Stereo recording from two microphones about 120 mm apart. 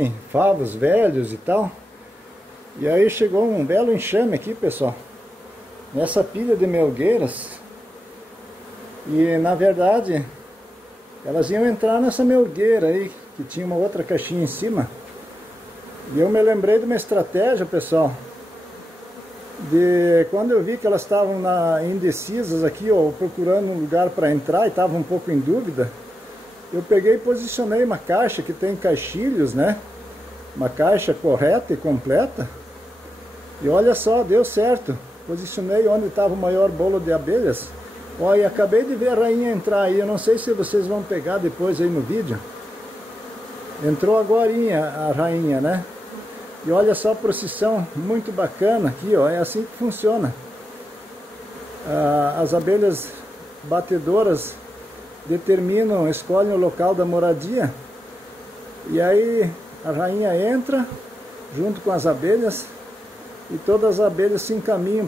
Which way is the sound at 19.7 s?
25° right (ahead or behind).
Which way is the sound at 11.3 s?
10° right (ahead or behind).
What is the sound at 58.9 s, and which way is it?
Speech, 20° right (ahead or behind).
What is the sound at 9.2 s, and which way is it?
Speech, 10° right (ahead or behind).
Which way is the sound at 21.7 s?
20° right (ahead or behind).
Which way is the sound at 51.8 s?
15° right (ahead or behind).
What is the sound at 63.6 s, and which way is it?
Speech, 20° right (ahead or behind).